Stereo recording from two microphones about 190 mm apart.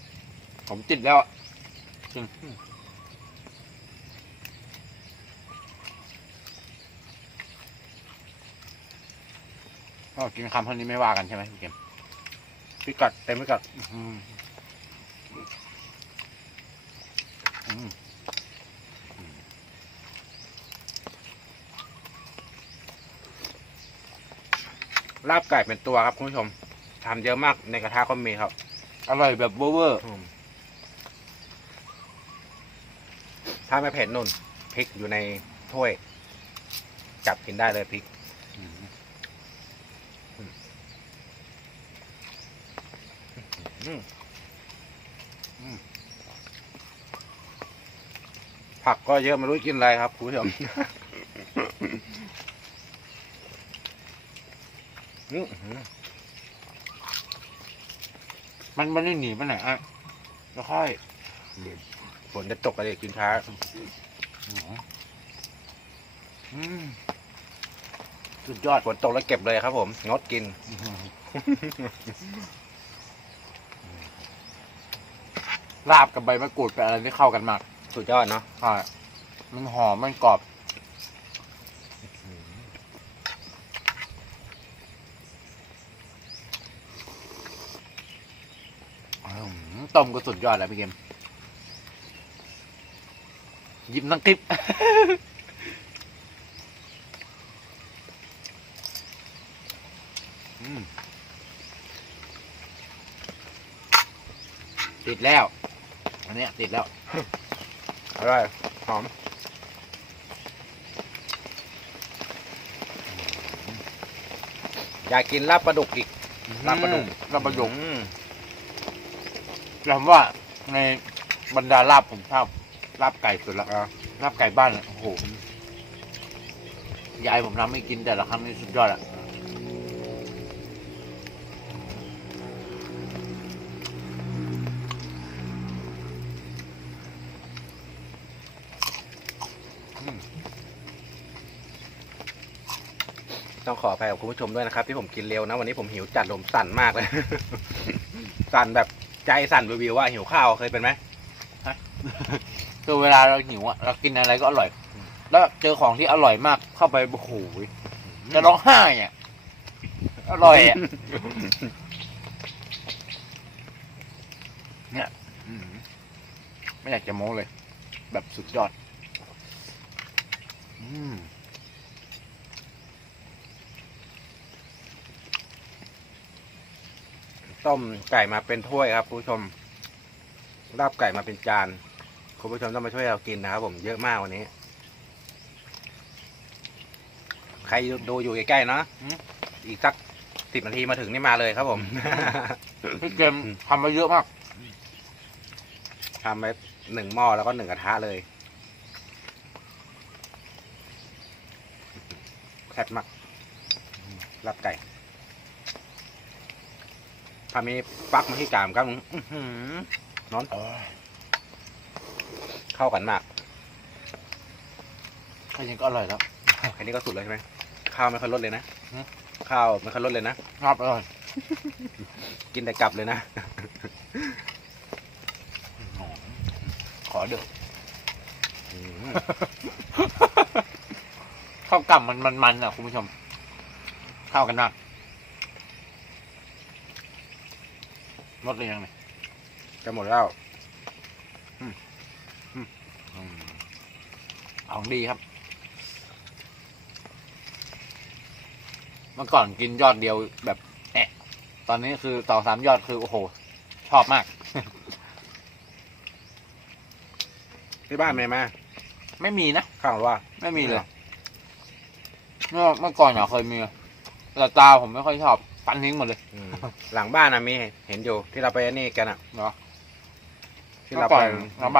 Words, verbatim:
ผมติดแล้วจริงก็กินคำเท่านี้ไม่ว่ากันใช่ไหมพี่เกมพิกัดเต็มพิกัดอืมอืมลาบไก่เป็นตัวครับคุณผู้ชมทำเยอะมากในกระทะก็มีครับอร่อยแบบเวอร์ถ้าไม่เผ็ดนุ่นพริกอยู่ในถ้วยจับกินได้เลยพริกผักก็เยอะไม่รู้กินอะไรครับคุณผู้ชมมันไม่ได้หนีไปไหนอ่ะแล้วค่อยฝนจะตกอะไรกินช้าสุดยอดฝนตกแล้วเก็บเลยครับผมงดกินลาบกับใบมะกรูดเป็นอะไรที่เข้ากันมากสุดยอดเนาะใช่มันหอมมันกรอบต้มก็สุดยอดแล้วพี่เกมยิ้มทั้งคลิปติดแล้วอันนี้ติดแล้วอร่อยหอมอยากกินลาบปลาดุกอีกลาบปลาดุกลาบปลาดุกผมว่าในบรรดาลาบผมชอบลาบไก่สุดละลาบไก่บ้านโอ้โหยายผมทำให้กินแต่ละครั้งนี่สุดยอดอะต้องขออภัยกับคุณผู้ชมด้วยนะครับที่ผมกินเร็วนะวันนี้ผมหิวจัดลมสั่นมากเลยสั่นแบบใจสั่นวิวว่าหิวข้าวเคยเป็นไหมฮะคือเวลาเราหิวอ่ะเรากินอะไรก็อร่อยแล้วเจอของที่อร่อยมากเข้าไปโอ้โหจะร้องไห้อ่ะอร่อยอ่ะเนี่ยไม่อยากจะโม้เลยแบบสุดยอดอืมต้มไก่มาเป็นถ้วยครับคุณผู้ชมลาบไก่มาเป็นจานคุณผู้ชมต้องมาช่วยเรากินนะครับผมเยอะมากวันนี้ใครดูอยู่ใกล้ๆเนาะอีกสักสิบนาทีมาถึงนี่มาเลยครับผมพี่เกมทำมาเยอะมากทำไปหนึ่งหม้อแล้วก็หนึ่งกระทะเลยแซ่บมากลาบไก่ถ้ามีปักมาที่กามครับนอนเข้ากันมากแค่นี้ก็อร่อยแล้วแค่นี้ก็สุดเลยใช่ไหมข้าวไม่ค่อยลดเลยนะข้าวไม่ค่อยลดเลยนะครับอร่อยกินแต่กลับเลยนะขอเดือดข้าวกลับมันมันมันอ่ะคุณผู้ชมเข้ากันมากหมดเลยยังไงจะหมดแล้วเอาดีครับเมื่อก่อนกินยอดเดียวแบบแอะตอนนี้คือต่อสามยอดคือโอ้โหชอบมากที่บ้านมีไหมไม่มีนะข้างหรือว่าไม่มีเลยเมื่อเมื่อก่อนอ่ะเคยมีแต่ตาผมไม่ค่อยชอบปันทิ้งหมดเลยหลังบ้านนะมีเห็นอยู่ที่เราไปนี่กันอ่ะเนาะที่เราไปหลังบ้าน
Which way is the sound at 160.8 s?
10° left (ahead or behind).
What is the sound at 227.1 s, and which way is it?
Speech, 10° right (ahead or behind).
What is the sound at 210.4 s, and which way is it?
Speech, 15° right (ahead or behind).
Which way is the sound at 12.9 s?
10° left (ahead or behind).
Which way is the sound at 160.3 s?
15° right (ahead or behind).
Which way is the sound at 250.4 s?
15° right (ahead or behind).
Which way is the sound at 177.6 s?
10° left (ahead or behind).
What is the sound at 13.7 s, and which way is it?
Speech, 10° right (ahead or behind).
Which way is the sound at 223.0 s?
10° left (ahead or behind).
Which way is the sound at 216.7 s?
5° left (ahead or behind).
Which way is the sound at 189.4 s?
25° right (ahead or behind).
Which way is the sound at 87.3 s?
15° right (ahead or behind).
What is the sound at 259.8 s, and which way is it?
Speech, 10° left (ahead or behind).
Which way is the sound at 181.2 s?
10° left (ahead or behind).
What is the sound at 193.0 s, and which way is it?
A man's voice, 15° right (ahead or behind).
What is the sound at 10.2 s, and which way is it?
Speech, 10° right (ahead or behind).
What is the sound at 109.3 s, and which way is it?
Clip-clop, 25° right (ahead or behind).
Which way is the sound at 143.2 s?
10° left (ahead or behind).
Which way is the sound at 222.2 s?
10° left (ahead or behind).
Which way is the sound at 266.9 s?
10° left (ahead or behind).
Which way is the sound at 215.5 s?
15° right (ahead or behind).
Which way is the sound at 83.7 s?
15° right (ahead or behind).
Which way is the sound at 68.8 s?
10° left (ahead or behind).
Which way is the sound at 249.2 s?
15° right (ahead or behind).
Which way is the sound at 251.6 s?
15° right (ahead or behind).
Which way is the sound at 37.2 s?
10° left (ahead or behind).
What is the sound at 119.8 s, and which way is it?
Speech, 15° right (ahead or behind).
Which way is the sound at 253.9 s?
15° right (ahead or behind).